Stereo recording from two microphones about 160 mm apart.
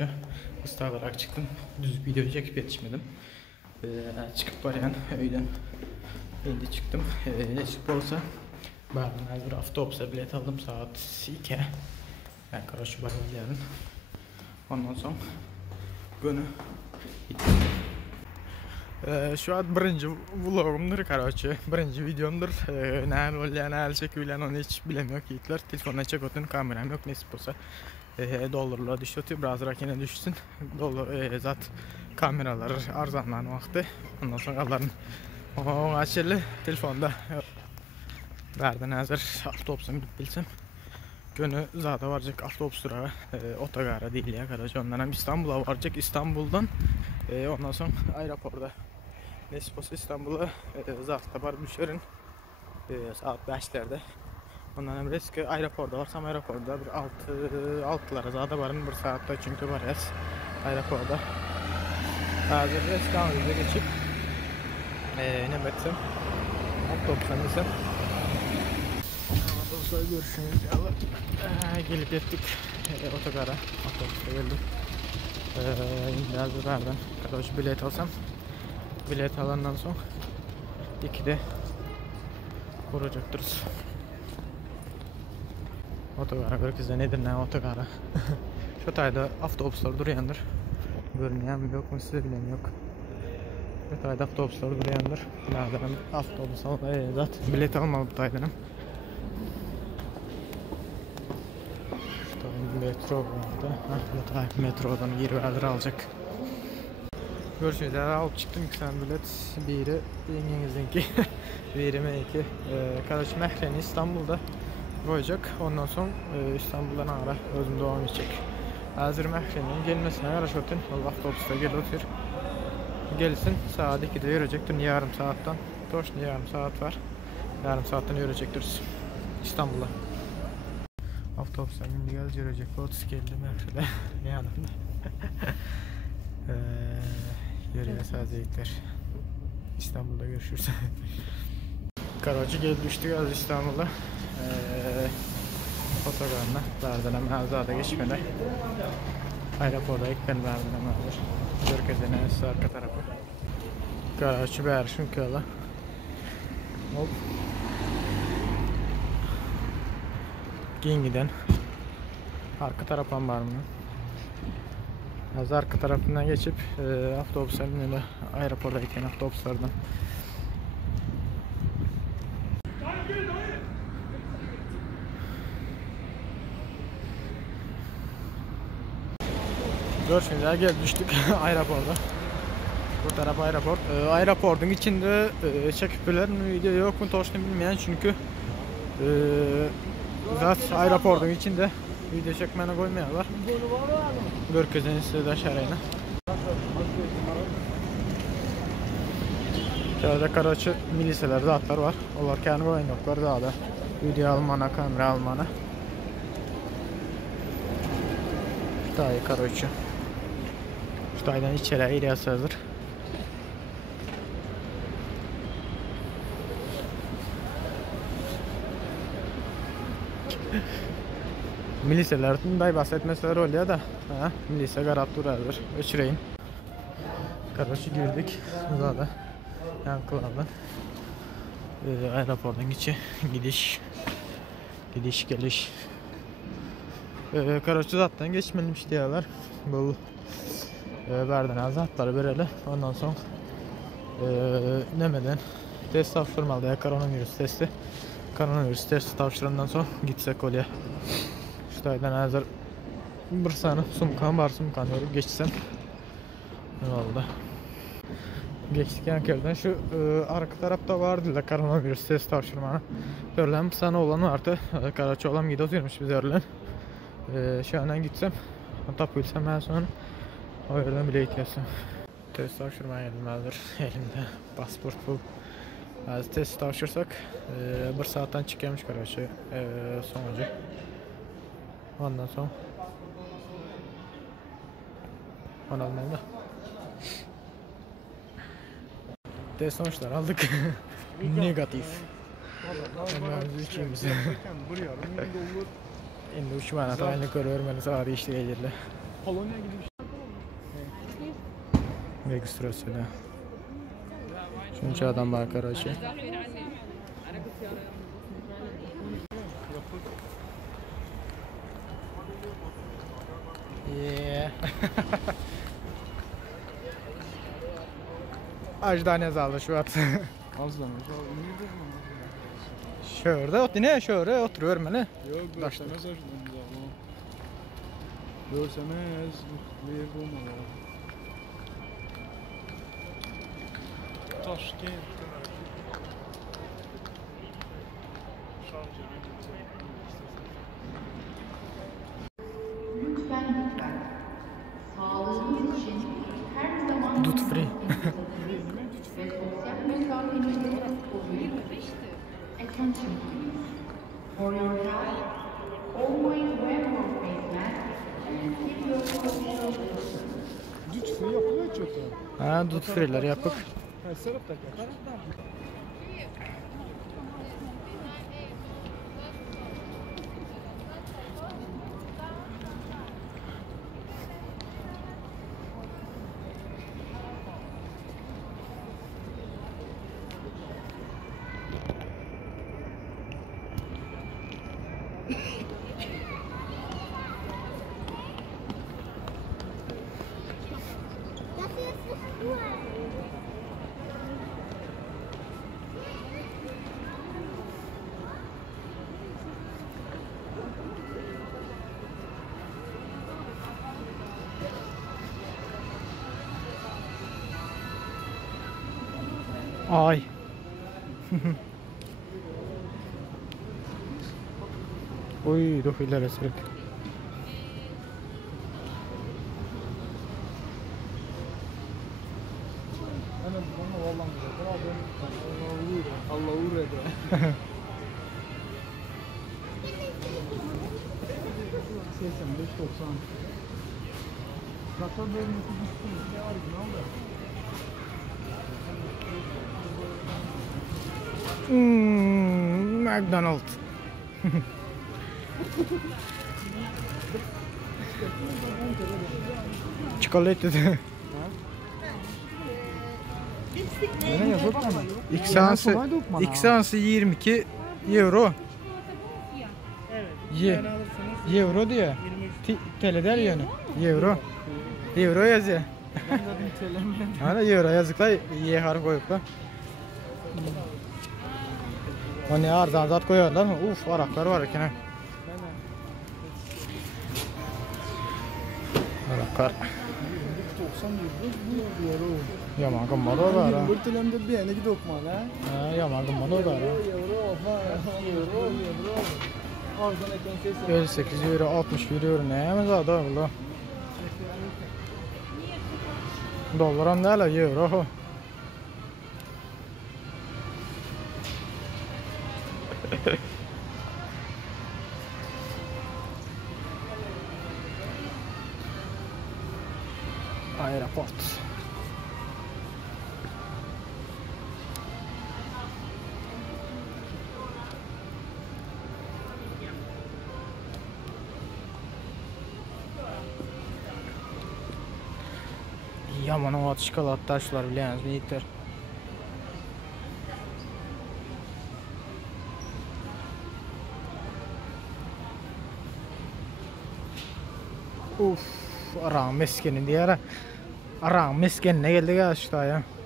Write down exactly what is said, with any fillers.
ıslak olarak çıktım. Düz video çekip yetişmedim. Ee, çıkıp var yani öyle. Şimdi çıktım. Ee, Necip olsa ben bir avtobüse bilet aldım saat iki. Yani karşı var yarın. Ondan sonra günü bitirdim. Ee, şu an birinci vlogumdur karşı. Birinci videomdur. Ee, ne oluyor, ne çekiyor, onu hiç bilemiyor ki itler. Telefonla çekiyordum, kameram yok, Necip olsa. E, dolarla düştü, biraz rakine düşsün. Dolar e, zat kameralar arzanlan vakti. Ondan sonra onların o açılı telefonda verden hazır avtobüsüm gidip bilsem. Günü zaten varacak avtobüs durağı, e, otogara değil ya kardeş. Ondan İstanbul'a varacak, İstanbul'dan e, ondan sonra aeroporda. Necip olsa İstanbul'a e, zaten var düşerin e, saat beşlerde. Ondan hem riski aeroporda varsam aeroporda bir altı altılara zaten varın bir saatte çünkü var ya aeroporda. Hazır riski anlıza geçip ee, ne betsem avtobüsen desem. Dostlar görüşürüz ya. Ee, gelip yettik ee, otogara, otobüste geldim. Ee, hazır verdim. Kardeş bilet alsam, bilet alandan sonra ikide vuracaktırız. Otogara bir kızda nedir ne otogara. Şu tayda avtobüsler duruyandır. Görünüyen yok mu size bilen yok. Şu tayda avtobüsler duruyandır. Nereden avtobüs al, e, zaten bilet almalı bu taydan. Şu tayda metro vardı. Hah, bu tayda metrodan yirmi lira alacak. Görüşürüz. Alıp çıktım iki tane bilet. Biri yengenizdenki. Biri iki. Ee, kardeş Mehreni İstanbul'da koyacak. Ondan sonra e, İstanbul'dan ara özüm devam edecek. Hazır Mehri'nin gelmesine araştırdım. O avtobüste gel otur. Gelsin saat ikide yürüyecektir. Yarım saatten. Toşun yarım saat var. Yarım saatten yürüyecektir İstanbul'a. Avtobüsten şimdi geldi yürüyecek. otuz geldi Mehri'de. Yanımda. ee, yürüye sadece İstanbul'da görüşürüz. Karaca geldi düştü geldi İstanbul'a. Ee, otogarına verdiler mağazada geçmedi. Aeroporda ilk ben verdiler mağazada. Görkezene ise arka tarafı. Garajı bir erşin köle. Hop. Gingiden. Arka taraftan var mı? Az arka tarafından geçip e, avtobüslerin öyle aeropordayken avtobüslerden. Görüşürüz. Gel düştük aeroporda. Bu taraf aeroport. E, aeroportun içinde e, çekipler mi video yok mu toşunu bilmeyen çünkü e, zaten aeroportun içinde video çekmene koymuyorlar. Görkezeni size de aşağıya. Şöyle Karaçı miliseler zatlar var. Onlar kendi oynuyorlar daha da video almana, kamera almana. Daha iyi Karaçı. Şuraydan içeri İlyas hazır. Miliselerden day bahsetmeseler oluyor da ha, milise garat durardır. Öçüreyin. Karşı girdik. Uzada. Yankılardan. Ee, aeroportun içi. Gidiş. Gidiş geliş. Ee, Karşı zaten geçmemiş diyorlar. Bu e, verden azatları verelim. Ondan sonra e, nemeden test tavşırmalı ya koronavirüs testi. Koronavirüs testi tavşırından sonra gitsek oluyor. Şuraydan hazır bir saniye sumkan var sumkan yorup geçsem ne oldu? Geçtik yankerden şu e, arka tarafta vardı da koronavirüs test tavşırmanı. Örlen bir saniye olan vardı. E, Karaçı olan gidiyormuş biz örlen. E, şu an gitsem tapılsam ben sonra o yerden bile ihtiyacım. Test tavşırmaya geldim hazır. Elimde pasport bu. Az test tavşırsak e, bir saatten çıkıyormuş Karaçı e, sonucu. Ondan sonra onu almayayım da Test sonuçlar aldık. Negatif. Hemen ikimiz. Endi uch mana tayinli ko'ravermani soati ishlaydilar. Poloniyaga gidish. Registratsiyada. Shuncha odam bor, короче. Yeah. Ajdane zalda şu at. Azdan. Şöyle otur ne şöyle oturuyor mu ne? Yok başlamaz ajdane zalda. Görsemez bir yer olmalı. Toshkent. Dut free. Attention please. For your health, always wear your face mask and keep your social distance. Dut free yapılıyor çöpe. Ha, dut free'ler yapık. Ha, sarıp da kaç. Ay. Uy, ruh ileri sürük. Allah uğradı. seksen beş doksan. Kasa bölümü ne var ki ne oldu? Hmm, McDonald's. Çikolata. İlk seansı, ilk seansı yirmi iki euro. Ye, euro diye. T L der yani. Euro. Euro yazıyor. Hala euro yazıklar. Y harfi koyup da. O ne arzan zat koyuyorlar mı? Uf, araklar var erken. Araklar. Yaman kımmadı o da ara. Bu tilemde bir yeni gidip okmalı ha? Yaman kımmadı o da ara. elli sekiz euro, altmış euro ne yemez adı burada? Dolar hem değil, euro. Aeroport. Yaman o çikolata taşlar biliyorsunuz mi yeter. Uf, arang miskin diye ara. Arang miskin ne geldi ya şu ya.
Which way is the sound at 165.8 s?
15° left (ahead or behind).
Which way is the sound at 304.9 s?
10° left (ahead or behind).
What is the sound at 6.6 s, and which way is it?
A woman's voice, 10° right (ahead or behind).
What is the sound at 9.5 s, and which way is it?
Speech, 10° right (ahead or behind).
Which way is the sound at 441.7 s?
20° left (ahead or behind).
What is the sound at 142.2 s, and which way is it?
Speech, 10° left (ahead or behind).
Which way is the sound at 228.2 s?
Centre (ahead or behind).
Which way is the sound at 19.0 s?
10° right (ahead or behind).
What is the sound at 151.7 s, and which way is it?
Speech, 45° right (ahead or behind).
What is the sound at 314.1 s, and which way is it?
Speech, 5° right (ahead or behind).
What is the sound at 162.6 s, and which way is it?
Speech, 20° left (ahead or behind).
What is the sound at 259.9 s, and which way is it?
Speech, 15° left (ahead or behind).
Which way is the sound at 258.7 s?
10° left (ahead or behind).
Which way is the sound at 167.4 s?
5° left (ahead or behind).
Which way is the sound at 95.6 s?
20° left (ahead or behind).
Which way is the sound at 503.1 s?
15° left (ahead or behind).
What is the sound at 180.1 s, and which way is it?
Speech, 10° left (ahead or behind).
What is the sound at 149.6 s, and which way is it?
Speech, 10° left (ahead or behind).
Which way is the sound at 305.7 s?
50° left (ahead or behind).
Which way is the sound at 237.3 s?
5° left (ahead or behind).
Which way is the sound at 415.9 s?
5° left (ahead or behind).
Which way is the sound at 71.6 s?
5° left (ahead or behind).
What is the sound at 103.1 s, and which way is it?
Speech, 30° left (ahead or behind).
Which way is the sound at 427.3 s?
20° left (ahead or behind).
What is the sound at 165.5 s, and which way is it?
Speech, 25° left (ahead or behind).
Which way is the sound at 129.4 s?
5° left (ahead or behind).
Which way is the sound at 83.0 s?
10° left (ahead or behind).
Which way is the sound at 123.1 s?
15° left (ahead or behind).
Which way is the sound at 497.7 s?
5° left (ahead or behind).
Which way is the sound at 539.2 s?
15° left (ahead or behind).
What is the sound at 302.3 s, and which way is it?
Speech, 5° left (ahead or behind).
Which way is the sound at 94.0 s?
10° left (ahead or behind).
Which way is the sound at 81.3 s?
15° left (ahead or behind).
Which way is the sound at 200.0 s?
15° left (ahead or behind).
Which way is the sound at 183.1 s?
Centre (ahead or behind).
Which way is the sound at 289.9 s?
Centre (ahead or behind).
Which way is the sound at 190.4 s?
5° left (ahead or behind).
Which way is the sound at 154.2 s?
10° left (ahead or behind).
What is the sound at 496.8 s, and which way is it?
Speech, 20° left (ahead or behind).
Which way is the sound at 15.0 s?
5° right (ahead or behind).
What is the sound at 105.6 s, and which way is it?
Speech, 5° left (ahead or behind).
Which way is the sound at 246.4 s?
10° left (ahead or behind).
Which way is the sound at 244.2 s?
20° left (ahead or behind).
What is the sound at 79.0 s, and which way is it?
Speech, 10° left (ahead or behind).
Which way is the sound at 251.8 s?
20° left (ahead or behind).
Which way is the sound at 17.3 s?
20° right (ahead or behind).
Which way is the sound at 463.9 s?
20° left (ahead or behind).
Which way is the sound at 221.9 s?
15° left (ahead or behind).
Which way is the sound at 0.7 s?
10° right (ahead or behind).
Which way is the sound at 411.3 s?
5° left (ahead or behind).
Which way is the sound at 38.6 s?
Centre (ahead or behind).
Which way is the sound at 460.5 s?
35° left (ahead or behind).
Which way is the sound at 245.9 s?
25° left (ahead or behind).